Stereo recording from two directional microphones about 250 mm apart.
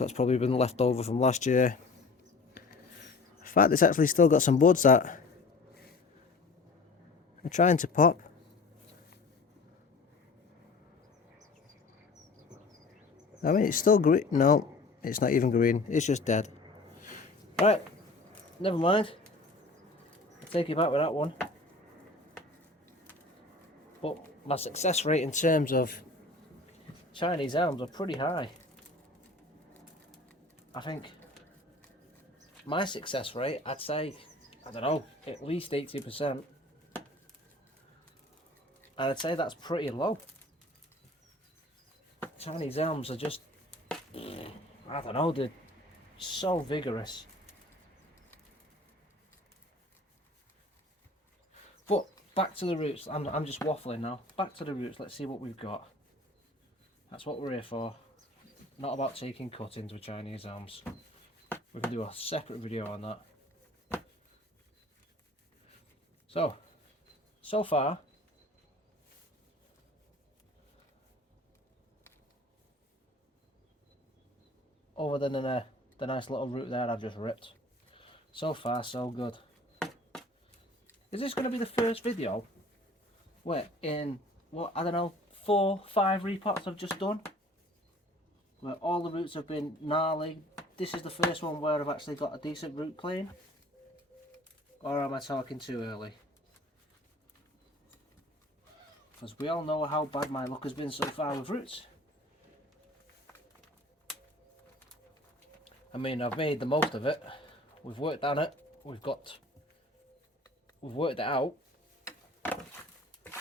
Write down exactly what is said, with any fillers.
That's probably been left over from last year. In fact, it's actually still got some buds that are trying to pop. I mean, it's still green. No, it's not even green. It's just dead. Right, never mind. I'll take you back with that one. But my success rate in terms of Chinese elms are pretty high. I think my success rate, I'd say, I don't know, at least eighty percent. And I'd say that's pretty low. Chinese elms are just, I don't know, they're so vigorous. But back to the roots. I'm, I'm just waffling now. Back to the roots. Let's see what we've got. That's what we're here for. Not about taking cuttings with Chinese elms. We can do a separate video on that. So, so far, other than in a, the nice little root there I've just ripped, so far so good. Is this going to be the first video where in, what, I don't know, four, five repots I've just done, where all the roots have been gnarly? This is the first one where I've actually got a decent root plane? Or am I talking too early? Because we all know how bad my luck has been so far with roots. I mean, I've made the most of it. We've worked on it. We've got... We've worked it out.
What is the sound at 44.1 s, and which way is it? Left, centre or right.
Dog, left.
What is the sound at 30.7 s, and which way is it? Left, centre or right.
Speech, centre.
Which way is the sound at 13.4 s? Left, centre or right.
Left.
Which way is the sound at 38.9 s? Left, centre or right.
Centre.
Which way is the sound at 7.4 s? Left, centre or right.
Left.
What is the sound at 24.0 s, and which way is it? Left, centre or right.
Speech, left.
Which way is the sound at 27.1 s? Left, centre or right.
Centre.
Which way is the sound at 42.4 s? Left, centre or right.
Left.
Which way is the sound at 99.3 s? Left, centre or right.
Centre.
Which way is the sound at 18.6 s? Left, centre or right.
Left.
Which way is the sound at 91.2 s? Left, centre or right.
Left.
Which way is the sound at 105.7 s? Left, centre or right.
Left.